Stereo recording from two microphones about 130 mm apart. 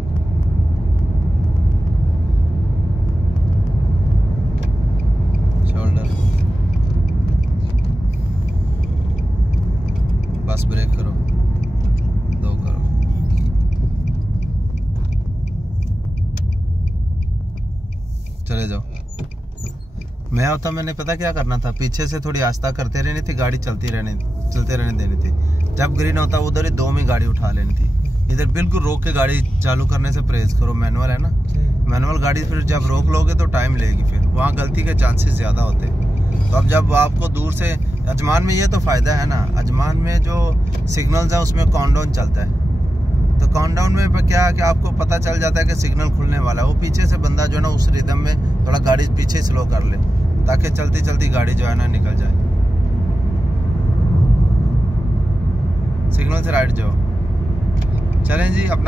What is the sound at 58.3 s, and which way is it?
Speech, 10° right (ahead or behind).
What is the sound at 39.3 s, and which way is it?
Vehicle, 25° right (ahead or behind).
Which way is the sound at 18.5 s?
15° right (ahead or behind).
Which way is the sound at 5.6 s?
15° right (ahead or behind).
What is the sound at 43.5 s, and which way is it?
Speech, 25° right (ahead or behind).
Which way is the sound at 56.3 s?
15° right (ahead or behind).